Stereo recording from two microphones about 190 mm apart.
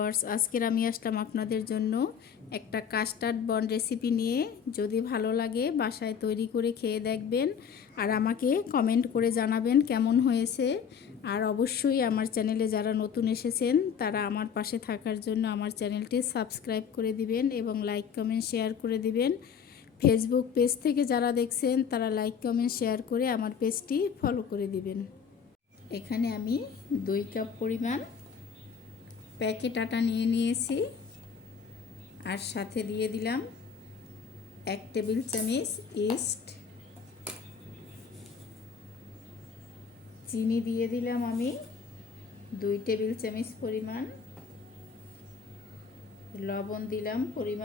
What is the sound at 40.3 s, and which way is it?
A woman's voice, 50° left (ahead or behind).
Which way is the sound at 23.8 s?
50° left (ahead or behind).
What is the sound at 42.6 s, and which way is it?
A woman's voice, 50° left (ahead or behind).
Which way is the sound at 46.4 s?
45° left (ahead or behind).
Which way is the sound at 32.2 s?
60° left (ahead or behind).